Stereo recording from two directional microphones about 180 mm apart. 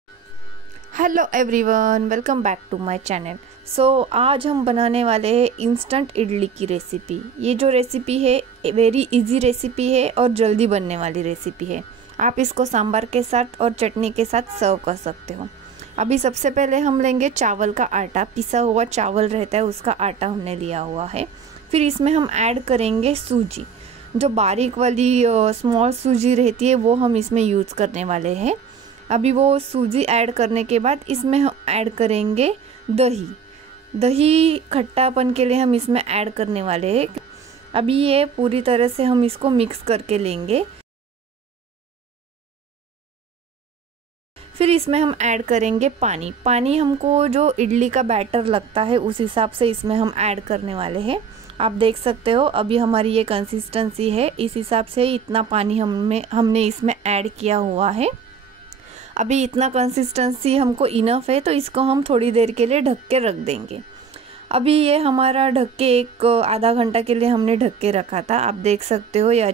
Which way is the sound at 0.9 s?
45° right (ahead or behind).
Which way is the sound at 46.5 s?
35° right (ahead or behind).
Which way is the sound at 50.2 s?
35° right (ahead or behind).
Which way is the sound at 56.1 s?
35° right (ahead or behind).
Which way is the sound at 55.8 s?
25° right (ahead or behind).